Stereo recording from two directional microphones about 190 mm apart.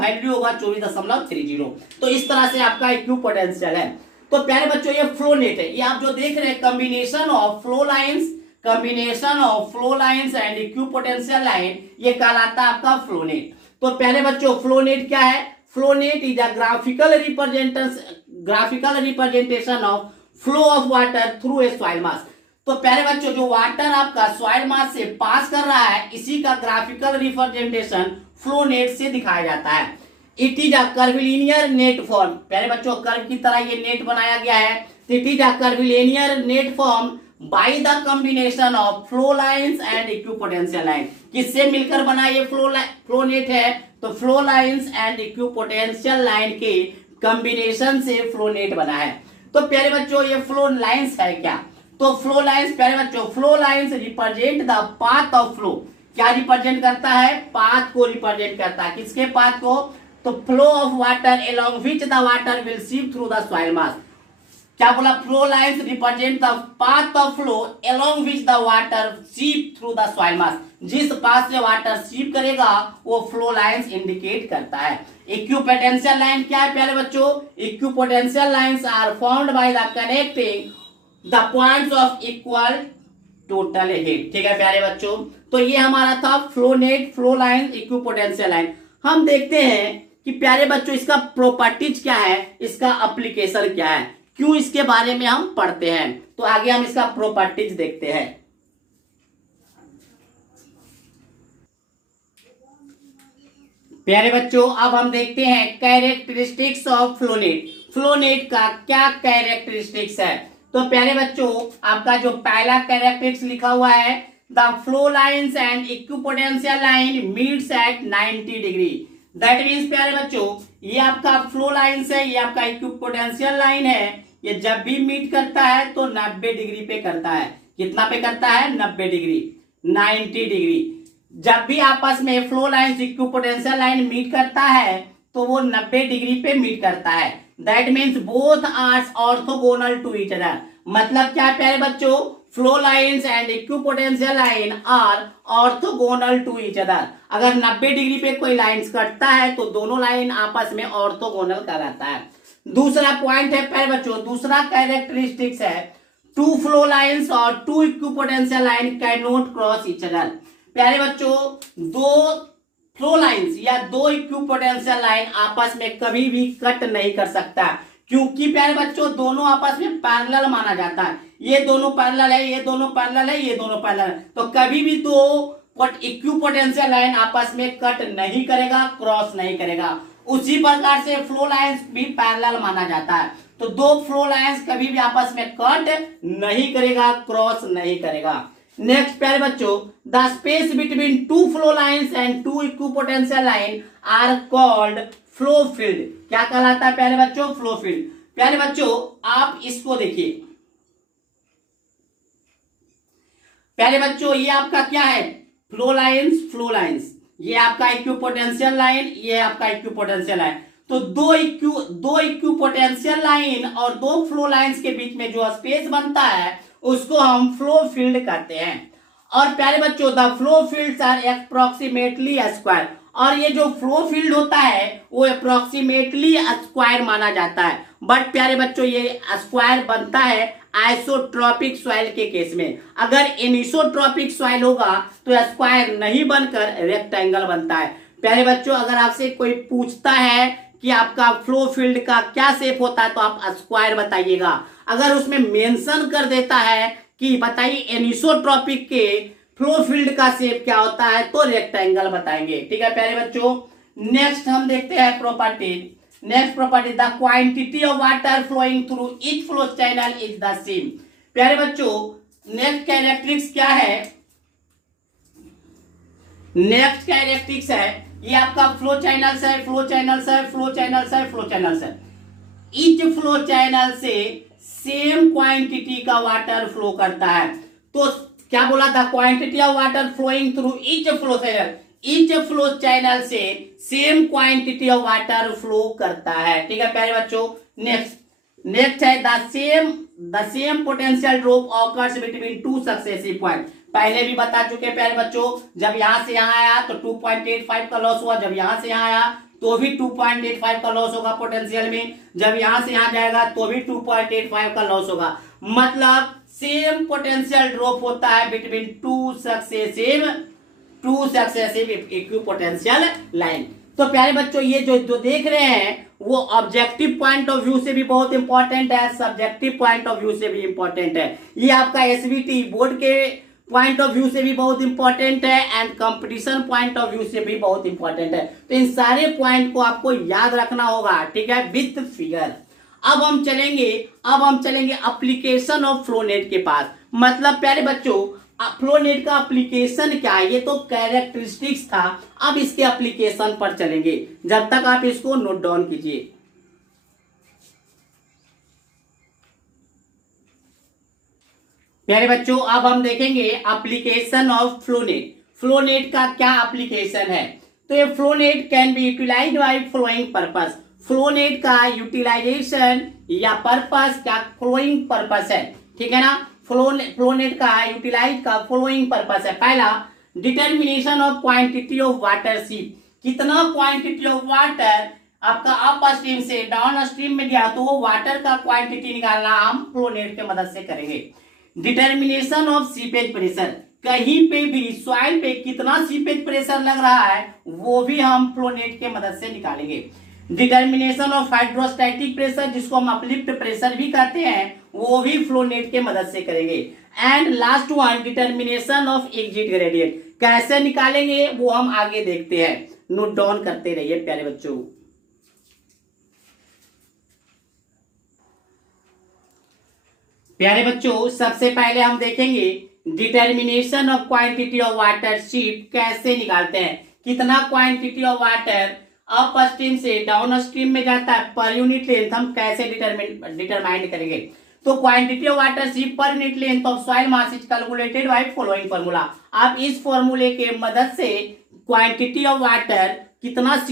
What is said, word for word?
Value होगा चौबीस दशमलव तीस। तो इस तरह से आपका इक्विपोटेंशियल है। तो प्यारे बच्चों ये फ्लो नेट है, ये आप जो देख रहे हैं combination of flow lines, combination of flow lines and equipotential line, ये कहलाता है आपका फ्लो नेट। तो प्यारे बच्चों फ्लो नेट क्या है? Flow net is a graphical representation graphical representation of flow of water through a soil मास। तो प्यारे बच्चों जो वाटर आपका सॉइल मास से पास कर रहा है, इसी का ग्राफिकल रिप्रेजेंटेशन फ्लो नेट से दिखाया जाता है। It is a curvilinear net form. प्यारे बच्चों कर्व की तरह ये नेट बनाया गया है। It is a curvilinear net form by the combination of flow lines and equipotential line. किससे मिलकर बना ये फ्लो फ्लो नेट है? तो flow lines and equipotential line के कॉम्बिनेशन से फ्लो नेट बना है। तो प्यारे बच्चों ये फ्लो लाइंस है क्या? तो फ्लो लाइंस प्यारे बच्चों flow lines represent the path of flow. क्या रिप्रेजेंट करता है? पाथ को रिप्रेजेंट करता है। किसके पाथ को? तो flow of water along which the water will सीप थ्रू द सॉइल मास। क्या बोला? Flow lines represent the path of flow along which the water सीप थ्रू द सॉइल मास। जिस पाथ से वाटर सीप करेगा वो फ्लो लाइंस इंडिकेट करता है। इक्विपोटेंशियल लाइन क्या है प्यारे बच्चों? Equipotential lines are formed by the connecting the points of equal total head. ठीक है प्यारे बच्चों, तो ये हमारा था flow net, flow line, equipotential line. हम देखते हैं कि प्यारे बच्चों इसका प्रॉपर्टीज क्या है, इसका एप्लीकेशन क्या है, क्यों इसके बारे में हम पढ़ते हैं। तो आगे हम इसका प्रॉपर्टीज देखते हैं। प्यारे बच्चों अब हम देखते हैं characteristics of flow net. Flow net का क्या कैरेक्टरिस्टिक्स है? तो प्यारे बच्चों आपका जो पहला कैरेक्टरिस्टिक्स लिखा हुआ है, the flow lines and equipotential line meets eight ninety degree. That means प्यारे बच्चों ये आपका फ्लो लाइंस है, ये आपका इक्विपोटेंशियल लाइन है, ये जब भी मीट करता है तो नब्बे डिग्री पे करता है। कितना पे करता है? नब्बे डिग्री, नाइंटी डिग्री। जब भी आपस में flow lines equipotential line meet करता है तो वो नब्बे डिग्री पे मीट करता है। That means both are orthogonal to each other. मतलब क्या प्यारे बच्चों? Flow lines and equipotential line are orthogonal to each other. अगर नब्बे डिग्री पे कोई लाइंस कटता है तो दोनों लाइन आपस में ऑर्थोगोनल कहलाता है। दूसरा पॉइंट है प्यारे बच्चों, दूसरा कैरेक्टरिस्टिक्स है, टू फ्लो लाइंस और to equipotential line can not cross each other. प्यारे बच्चों दो फ्लो लाइंस या दो इक्विपोटेंशियल लाइन आपस में कभी भी कट नहीं कर सकता, क्योंकि प्यारे बच्चों दोनों आपस में पैरेलल माना जाता है। ये दोनों पैरेलल है, ये दोनों पैरेलल है, ये दोनों पैरेलल है, तो कभी भी दो इक्विपोटेंशियल लाइन आपस में कट नहीं करेगा, क्रॉस नहीं करेगा। उसी प्रकार से फ्लो लाइंस भी पैरेलल माना जाता है। तो दो फ्लो लाइंस कभी भी आपस में कट नहीं करेगा, क्रॉस नहीं करेगा। नेक्स्ट प्यारे बच्चों, the space between two flow lines and to equipotential line are called flow field. क्या कहलाता है प्यारे बच्चों? Flow field. प्यारे बच्चों आप इसको देखिए, प्यारे बच्चों ये आपका क्या है? फ्लो लाइंस, फ्लो लाइंस, ये आपका इक्विपोटेंशियल लाइन, ये आपका इक्विपोटेंशियल लाइन। तो दो इक्यू दो इक्विपोटेंशियल लाइन और दो फ्लो लाइंस के बीच में जो स्पेस बनता है उसको हम फ्लो फील्ड कहते हैं। और प्यारे बच्चों the flow fields are approximately square, और ये जो फ्लो फील्ड होता है वो अप्रोक्सीमेटली स्क्वायर माना जाता है। बट प्यारे बच्चों ये स्क्वायर बनता है आइसोट्रॉपिक सॉइल के केस में। अगर एनिसोट्रॉपिक सॉइल होगा तो स्क्वायर नहीं बनकर रेक्टेंगल बनता है। प्यारे बच्चों अगर आपसे कोई पूछता है कि आपका फ्लो फील्ड का क्या शेप होता है तो आप स्क्वायर बताइएगा। अगर उसमें मेंशन कर देता है कि बताइए एनिसोट्रॉपिक के फ्लो फील्ड का शेप क्या होता है तो रेक्टेंगल बताएंगे। ठीक है प्यारे बच्चों, नेक्स्ट हम देखते हैं property. Next property the quantity of water flowing through each flow channel is the same. प्यारे बच्चों नेक्स्ट कैरेक्टरिस्टिक्स क्या है, नेक्स्ट कैरेक्टरिस्टिक्स है ये आपका फ्लो चैनल्स है, फ्लो चैनल्स है, फ्लो चैनल्स है, फ्लो चैनल्स है। ईच फ्लो चैनल से सेम क्वांटिटी का वाटर फ्लो करता है। तो क्या बोला था, quantity of water flowing through each flow channel, each flow channel से same quantity of water flow करता है। ठीक है प्यारे बच्चों, नेक्स्ट नेक्स्ट है the same the same potential drop occurs between two successive point. पहले भी बता चुके प्यारे बच्चों, जब यहां से यहां आया तो टू पॉइंट एट फाइव का लॉस हुआ, जब यहां से यहां आया तो भी टू पॉइंट एट फाइव का लॉस होगा पोटेंशियल में, जब यहां से यहां जाएगा तो भी टू पॉइंट एट फाइव का लॉस होगा। मतलब सेम पोटेंशियल ड्रॉप होता है between two successive two successive equipotential line. तो प्यारे बच्चों ये जो जो देख रहे हैं वो ऑब्जेक्टिव पॉइंट ऑफ व्यू से भी बहुत इंपॉर्टेंट है, सब्जेक्टिव पॉइंट ऑफ व्यू से भी इंपॉर्टेंट है। ये आपका एसवीटी बोर्ड के पॉइंट ऑफ व्यू से भी बहुत इंपॉर्टेंट है and competition point of view से भी बहुत इंपॉर्टेंट है। तो इन सारे पॉइंट को आपको याद रखना होगा। ठीक है, विथ फिगर। अब हम चलेंगे अब हम चलेंगे एप्लीकेशन ऑफ फ्लोनेट के पास। मतलब प्यारे बच्चों फ्लोनेट का एप्लीकेशन क्या है, ये तो कैरेक्टरिस्टिक्स था, अब इसके एप्लीकेशन पर चलेंगे। जब तक आप इसको नोट डाउन कीजिए। प्यारे बच्चों अब हम देखेंगे एप्लीकेशन ऑफ फ्लोनेट। फ्लोनेट का क्या एप्लीकेशन है, तो ये फ्लोनेट can be utilised bye flowing purpose. फ्लोनेट का यूटिलाइजेशन या पर्पस क्या, फ्लोइंग पर्पस है। ठीक है ना, फ्लोनेट का यूटिलाइज का फ्लोइंग पर्पस है। पहला determination of quantity of water सीप, कितना क्वांटिटी ऑफ वाटर आपका अप स्ट्रीम से डाउन स्ट्रीम में गया तो वो वाटर का क्वांटिटी निकालना हम फ्लोनेट के मदद से करेंगे। डिटर्मिनेशन ऑफ सीपेज प्रेशर, कहीं पे भी सॉइल पे कितना सीपेज प्रेशर लग रहा है वो भी हम फ्लोनेट के मदद से निकालेंगे। डिटर्मिनेशन ऑफ हाइड्रोस्टैटिक प्रेशर, जिसको हम अपलिफ्ट प्रेशर भी कहते हैं, वो भी फ्लोनेट के मदद से करेंगे। And last one determination of exit gradient, कैसे निकालेंगे वो हम आगे देखते हैं। नोट डाउन करते रहिए प्यारे बच्चों। प्यारे बच्चों सबसे पहले हम देखेंगे determination of quantity of water सीप कैसे निकालते हैं। कितना quantity of water up stream से डाउन स्ट्रीम में जाता है पर यूनिट लेंथ हम कैसे डिटरमिन डिटरमाइन करेंगे। तो क्वांटिटी ऑफ वाटर सीप per unit length of soil mass is calculated by following formula. आप इस फॉर्मूले के मदद से क्वांटिटी ऑफ वाटर कितना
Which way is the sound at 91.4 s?
5° left (ahead or behind).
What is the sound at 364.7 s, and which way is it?
A woman's voice, 15° left (ahead or behind).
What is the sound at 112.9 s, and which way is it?
Speech, 15° left (ahead or behind).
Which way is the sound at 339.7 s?
15° right (ahead or behind).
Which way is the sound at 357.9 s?
15° left (ahead or behind).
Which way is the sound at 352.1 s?
20° left (ahead or behind).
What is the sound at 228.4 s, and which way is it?
Speech, centre (ahead or behind).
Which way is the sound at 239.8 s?
Centre (ahead or behind).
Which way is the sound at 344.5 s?
15° left (ahead or behind).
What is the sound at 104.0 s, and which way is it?
Speech, 40° left (ahead or behind).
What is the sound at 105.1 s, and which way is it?
Speech, 15° left (ahead or behind).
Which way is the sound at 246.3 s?
5° left (ahead or behind).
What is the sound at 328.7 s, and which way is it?
Speech, 20° left (ahead or behind).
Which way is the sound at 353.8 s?
10° left (ahead or behind).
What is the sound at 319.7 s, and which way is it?
Speech, 10° left (ahead or behind).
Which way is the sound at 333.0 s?
30° left (ahead or behind).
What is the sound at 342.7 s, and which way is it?
A woman's voice, 10° right (ahead or behind).